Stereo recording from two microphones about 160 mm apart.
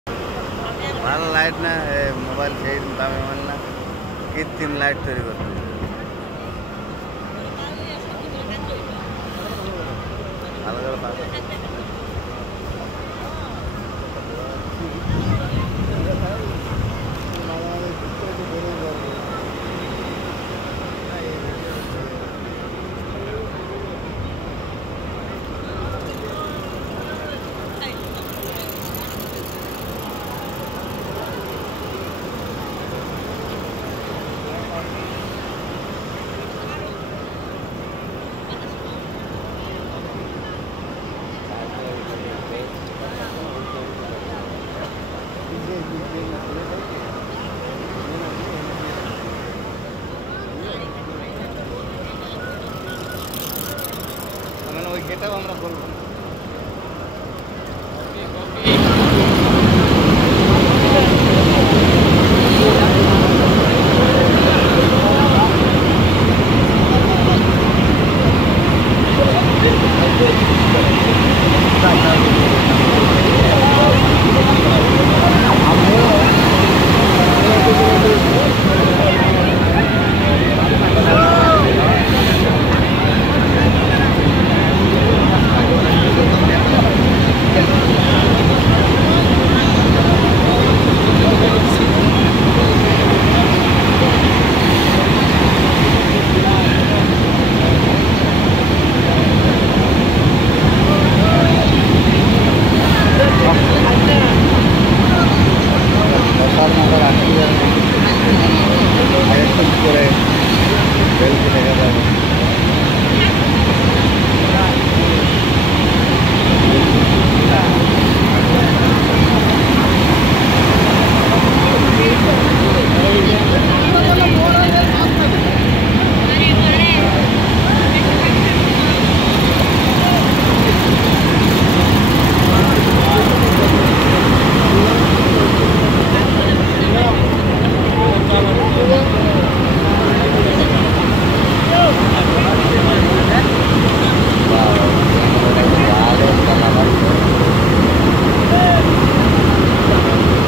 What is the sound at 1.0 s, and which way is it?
Speech, 20° right (ahead or behind).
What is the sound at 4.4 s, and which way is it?
Speech, 20° right (ahead or behind).